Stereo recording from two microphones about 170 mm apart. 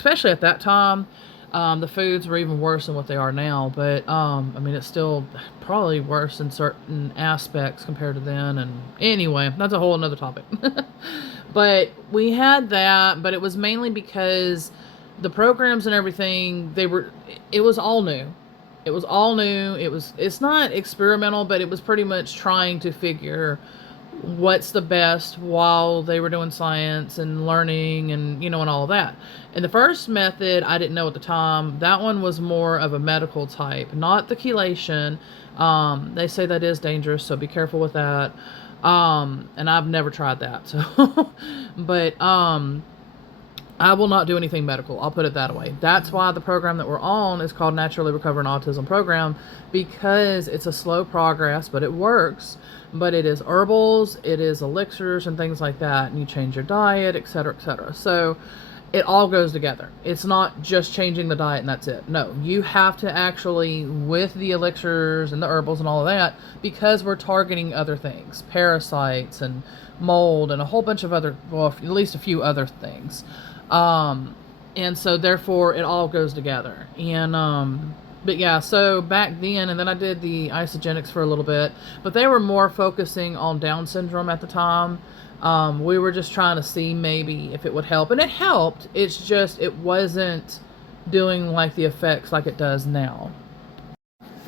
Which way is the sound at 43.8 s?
30° left (ahead or behind).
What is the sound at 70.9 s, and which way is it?
Speech, 20° left (ahead or behind).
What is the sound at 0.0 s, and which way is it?
Speech, 30° left (ahead or behind).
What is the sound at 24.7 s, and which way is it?
Speech, 30° left (ahead or behind).